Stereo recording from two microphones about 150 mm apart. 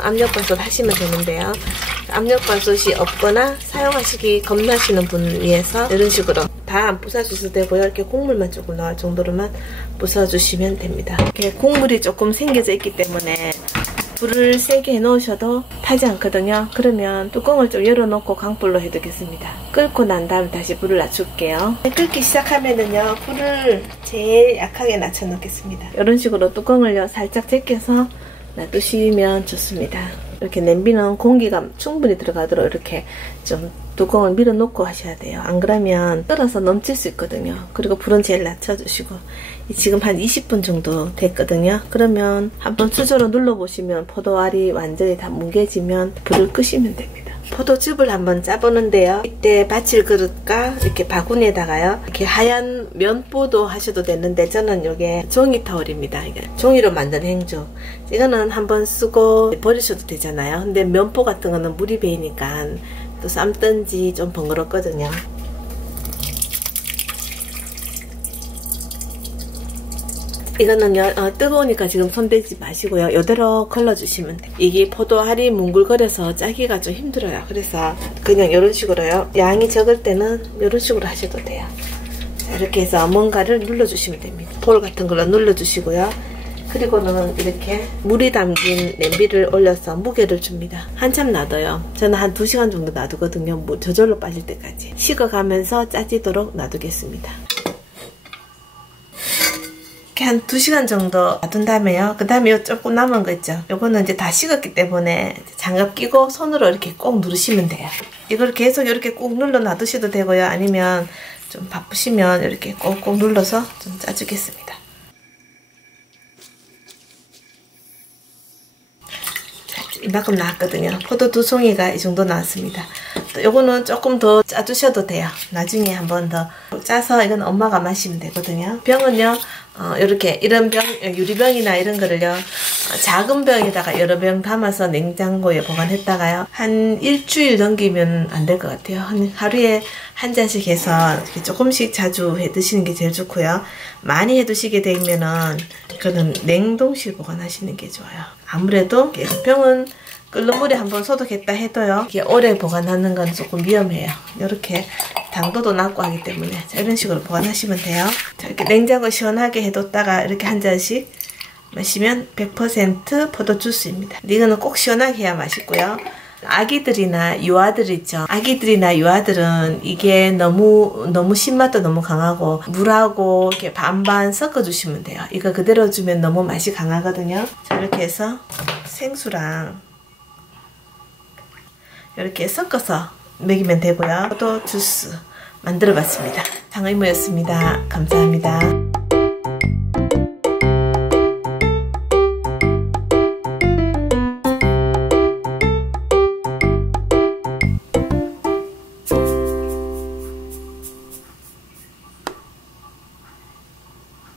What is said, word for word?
압력밥솥 하시면 되는데요. 압력밥솥이 없거나 사용하시기 겁나시는 분 위해서 이런 식으로 다 안 부숴주셔도 되고요. 이렇게 국물만 조금 나올 정도로만 부숴주시면 됩니다. 이렇게 국물이 조금 생겨져 있기 때문에 불을 세게 해놓으셔도 타지 않거든요. 그러면 뚜껑을 좀 열어놓고 강불로 해두겠습니다. 끓고 난 다음에 다시 불을 낮출게요. 끓기 시작하면은요, 불을 제일 약하게 낮춰놓겠습니다. 이런 식으로 뚜껑을요 살짝 제껴서 놔두시면 좋습니다. 이렇게 냄비는 공기가 충분히 들어가도록 이렇게 좀 뚜껑을 밀어놓고 하셔야 돼요. 안 그러면 끓어서 넘칠 수 있거든요. 그리고 불은 제일 낮춰주시고, 지금 한 이십 분 정도 됐거든요. 그러면 한번 수저로 눌러보시면 포도알이 완전히 다 뭉개지면 불을 끄시면 됩니다. 포도즙을 한번 짜보는데요. 이때 받칠 그릇과 이렇게 바구니에다가요, 이렇게 하얀 면보도 하셔도 되는데 저는 이게 종이 타월입니다. 이게 종이로 만든 행주. 이거는 한번 쓰고 버리셔도 되잖아요. 근데 면보 같은 거는 물이 배이니까 또 삶든지 좀 번거롭거든요. 이거는요, 어, 뜨거우니까 지금 손대지 마시고요. 이대로 걸러주시면 돼요. 이게 포도알이 뭉글거려서 짜기가 좀 힘들어요. 그래서 그냥 이런 식으로요. 양이 적을 때는 이런 식으로 하셔도 돼요. 자, 이렇게 해서 뭔가를 눌러주시면 됩니다. 볼 같은 걸로 눌러주시고요. 그리고는 이렇게 물이 담긴 냄비를 올려서 무게를 줍니다. 한참 놔둬요. 저는 한 두 시간 정도 놔두거든요. 뭐 저절로 빠질 때까지. 식어가면서 짜지도록 놔두겠습니다. 한 두 시간 정도 놔둔 다음에요. 그 다음에 조금 남은 거 있죠. 요거는 이제 다 식었기 때문에 장갑 끼고 손으로 이렇게 꼭 누르시면 돼요. 이걸 계속 이렇게 꼭 눌러 놔두셔도 되고요. 아니면 좀 바쁘시면 이렇게 꼭꼭 눌러서 좀 짜주겠습니다. 자, 이만큼 나왔거든요. 포도 두 송이가 이 정도 나왔습니다. 또 요거는 조금 더 짜주셔도 돼요. 나중에 한 번 더 짜서 이건 엄마가 마시면 되거든요. 병은요, 어, 이렇게 이런 병, 유리병이나 이런 거를요, 어, 작은 병에다가 여러 병 담아서 냉장고에 보관했다가요, 한 일주일 넘기면 안 될 것 같아요. 한 하루에 한 잔씩 해서 이렇게 조금씩 자주 해 드시는 게 제일 좋고요. 많이 해 두시게 되면은 그거는 냉동실 보관하시는 게 좋아요. 아무래도 병은 끓는 물에 한번 소독했다 해도요, 이게 오래 보관하는 건 조금 위험해요. 이렇게 당도도 낮고 하기 때문에. 자, 이런 식으로 보관하시면 돼요. 자, 이렇게 냉장고 시원하게 해뒀다가 이렇게 한 잔씩 마시면 백 퍼센트 포도 주스입니다. 이거는 꼭 시원하게 해야 맛있고요. 아기들이나 유아들 있죠. 아기들이나 유아들은 이게 너무 너무 신맛도 너무 강하고 물하고 이렇게 반반 섞어 주시면 돼요. 이거 그대로 주면 너무 맛이 강하거든요. 자, 이렇게 해서 생수랑 이렇게 섞어서 먹이면 되고요. 포도 주스 만들어 봤습니다. 장의모였습니다. 감사합니다.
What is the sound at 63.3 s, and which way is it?
Speech, 10° left (ahead or behind).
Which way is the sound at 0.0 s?
Centre (ahead or behind).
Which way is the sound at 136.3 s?
Centre (ahead or behind).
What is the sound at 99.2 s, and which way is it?
Filing, centre (ahead or behind).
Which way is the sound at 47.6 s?
5° left (ahead or behind).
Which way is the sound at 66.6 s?
Centre (ahead or behind).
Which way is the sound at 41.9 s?
30° left (ahead or behind).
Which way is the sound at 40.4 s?
15° left (ahead or behind).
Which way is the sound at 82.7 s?
10° left (ahead or behind).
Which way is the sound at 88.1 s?
10° left (ahead or behind).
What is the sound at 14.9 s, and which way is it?
Speech, 15° left (ahead or behind).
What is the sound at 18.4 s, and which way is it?
Speech, 10° left (ahead or behind).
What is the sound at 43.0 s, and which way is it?
Speech, 20° left (ahead or behind).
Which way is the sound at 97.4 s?
Centre (ahead or behind).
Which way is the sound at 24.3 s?
10° left (ahead or behind).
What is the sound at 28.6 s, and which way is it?
Speech, 15° left (ahead or behind).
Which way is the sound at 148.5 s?
Centre (ahead or behind).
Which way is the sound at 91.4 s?
10° left (ahead or behind).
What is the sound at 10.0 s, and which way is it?
Speech, 10° left (ahead or behind).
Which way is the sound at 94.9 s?
10° left (ahead or behind).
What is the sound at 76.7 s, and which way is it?
Speech, 10° left (ahead or behind).